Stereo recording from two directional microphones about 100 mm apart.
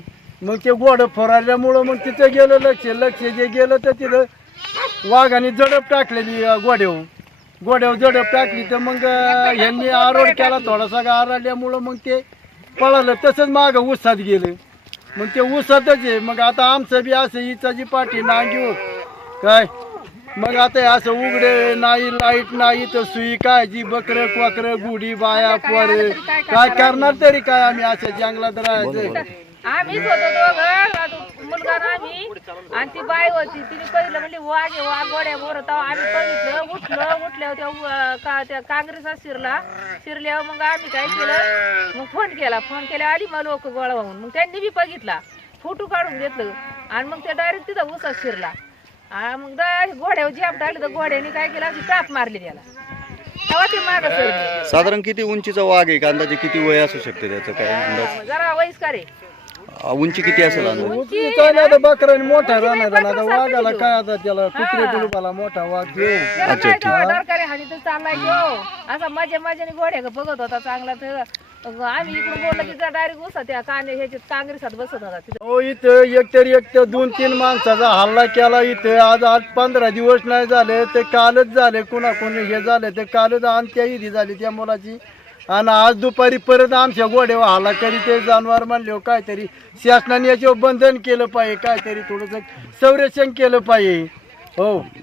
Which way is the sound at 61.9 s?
35° left (ahead or behind).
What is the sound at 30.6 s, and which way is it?
Speech, 5° right (ahead or behind).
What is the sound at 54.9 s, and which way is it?
Speech, 50° right (ahead or behind).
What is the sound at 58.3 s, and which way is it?
Speech, centre (ahead or behind).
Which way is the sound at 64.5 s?
10° left (ahead or behind).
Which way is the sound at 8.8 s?
30° left (ahead or behind).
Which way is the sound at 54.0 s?
40° left (ahead or behind).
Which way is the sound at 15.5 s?
15° left (ahead or behind).